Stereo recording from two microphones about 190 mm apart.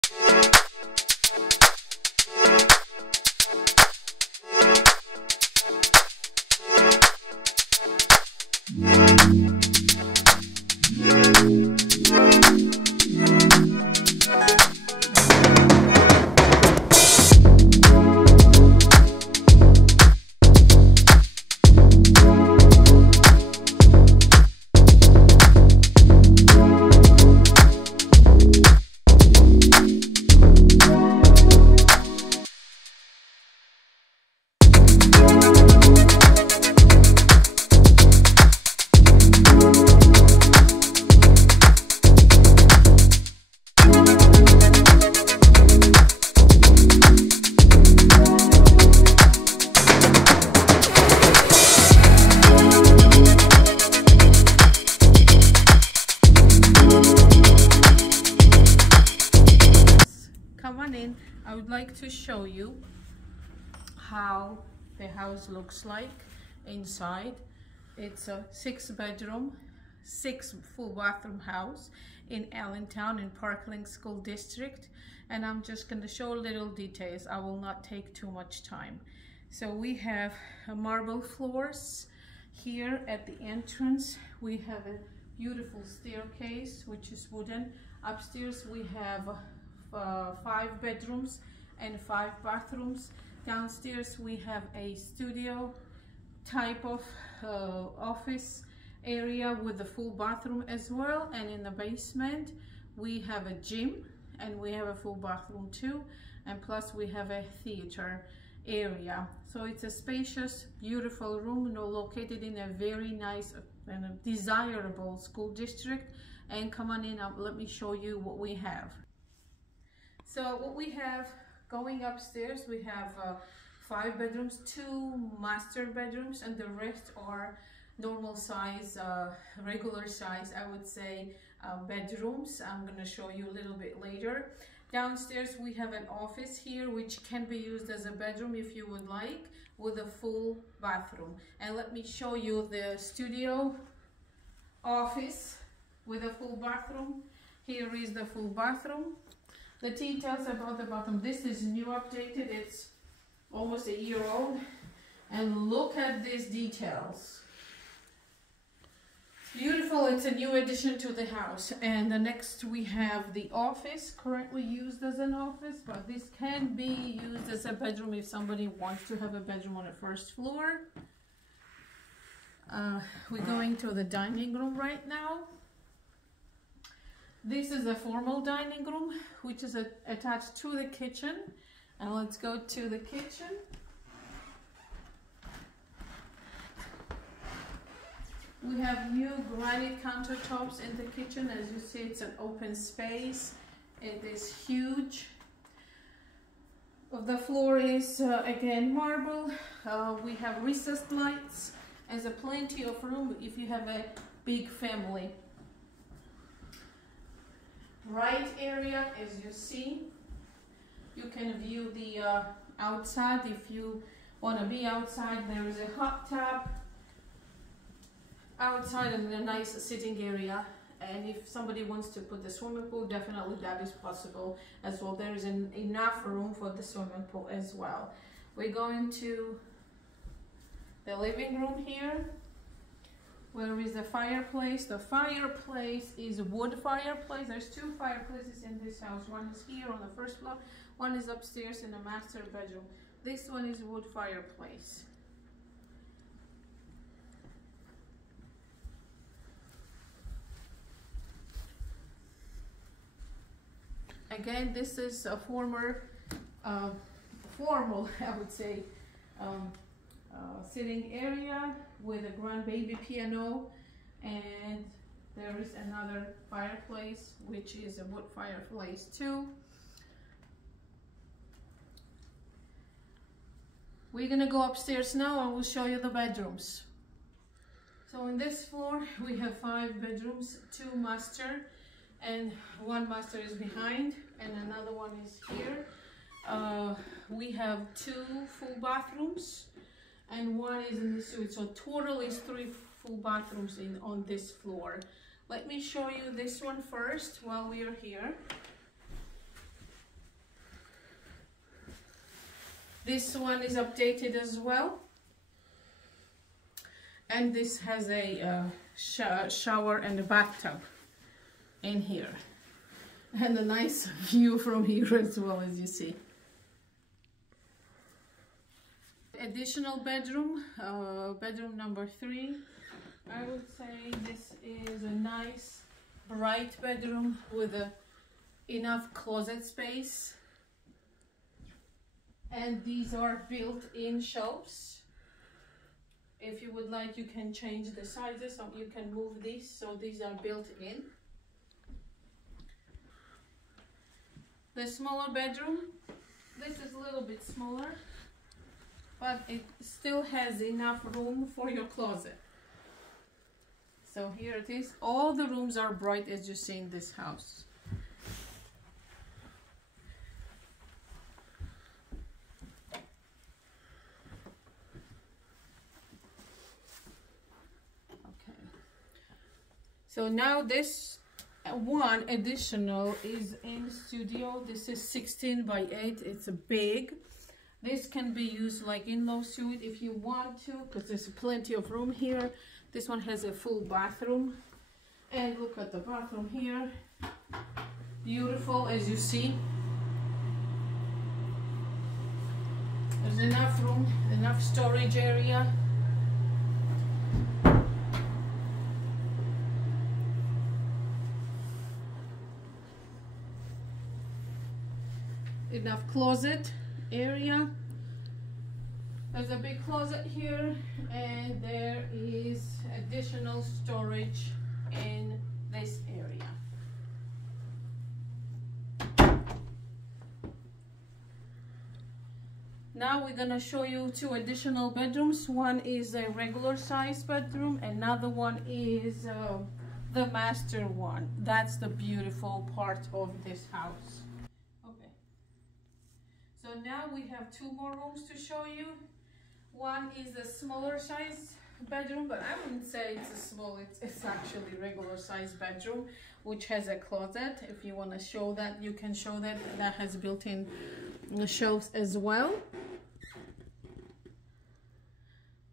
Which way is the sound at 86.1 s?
Centre (ahead or behind).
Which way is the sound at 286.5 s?
Centre (ahead or behind).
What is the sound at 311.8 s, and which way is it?
Speech, 5° right (ahead or behind).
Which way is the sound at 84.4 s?
20° right (ahead or behind).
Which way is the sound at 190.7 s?
Centre (ahead or behind).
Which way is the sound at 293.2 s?
5° right (ahead or behind).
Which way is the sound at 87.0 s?
10° left (ahead or behind).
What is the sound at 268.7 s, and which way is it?
A woman's voice, 10° left (ahead or behind).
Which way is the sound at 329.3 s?
10° left (ahead or behind).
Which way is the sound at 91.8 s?
20° left (ahead or behind).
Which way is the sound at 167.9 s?
Centre (ahead or behind).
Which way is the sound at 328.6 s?
5° right (ahead or behind).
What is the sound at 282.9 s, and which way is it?
Speech, 5° right (ahead or behind).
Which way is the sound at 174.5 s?
5° right (ahead or behind).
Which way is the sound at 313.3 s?
15° right (ahead or behind).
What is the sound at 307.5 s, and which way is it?
A woman's voice, 50° left (ahead or behind).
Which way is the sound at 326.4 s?
10° right (ahead or behind).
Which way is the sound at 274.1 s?
Centre (ahead or behind).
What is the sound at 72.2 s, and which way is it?
Speech, centre (ahead or behind).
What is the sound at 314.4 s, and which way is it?
Speech, 5° left (ahead or behind).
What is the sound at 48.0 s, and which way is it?
Music, centre (ahead or behind).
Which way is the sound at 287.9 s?
Centre (ahead or behind).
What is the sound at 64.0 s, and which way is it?
A woman's voice, 5° right (ahead or behind).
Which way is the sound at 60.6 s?
Centre (ahead or behind).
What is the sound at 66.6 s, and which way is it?
A woman's voice, centre (ahead or behind).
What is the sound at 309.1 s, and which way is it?
Speech, 5° left (ahead or behind).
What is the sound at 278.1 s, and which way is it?
A woman's voice, 10° left (ahead or behind).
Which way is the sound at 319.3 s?
5° left (ahead or behind).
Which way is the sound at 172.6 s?
10° right (ahead or behind).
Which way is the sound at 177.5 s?
Centre (ahead or behind).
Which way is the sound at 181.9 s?
Centre (ahead or behind).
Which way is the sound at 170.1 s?
45° left (ahead or behind).